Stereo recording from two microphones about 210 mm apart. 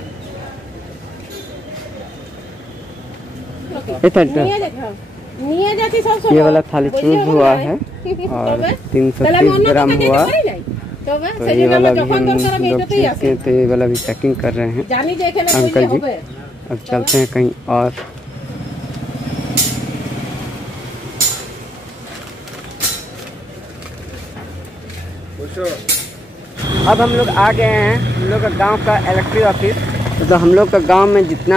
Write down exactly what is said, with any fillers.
ये वाला थाली चूज हुआ है और तीन सौ तीस ग्राम हुआ। तो ये वाला भी हम लोग तो ये वाला भी पैकिंग कर रहे हैं अंकल जी। अब चलते हैं कहीं और। अब हम लोग आ गए हैं हम लोग का गांव का इलेक्ट्रिक ऑफिस। तो हम लोग का गांव में जितना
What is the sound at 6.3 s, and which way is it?
Speech, 5° left (ahead or behind).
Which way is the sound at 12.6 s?
Centre (ahead or behind).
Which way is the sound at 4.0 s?
5° right (ahead or behind).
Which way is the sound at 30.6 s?
Centre (ahead or behind).